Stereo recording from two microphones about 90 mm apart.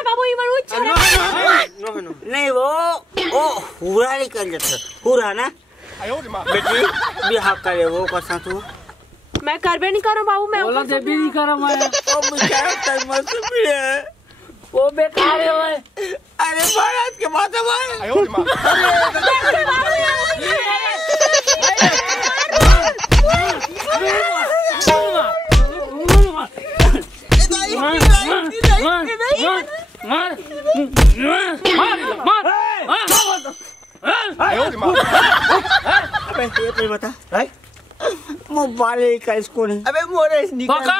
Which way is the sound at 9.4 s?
10° right (ahead or behind).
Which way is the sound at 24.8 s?
Centre (ahead or behind).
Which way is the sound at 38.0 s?
10° left (ahead or behind).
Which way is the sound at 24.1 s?
15° left (ahead or behind).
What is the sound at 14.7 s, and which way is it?
Speech, 20° left (ahead or behind).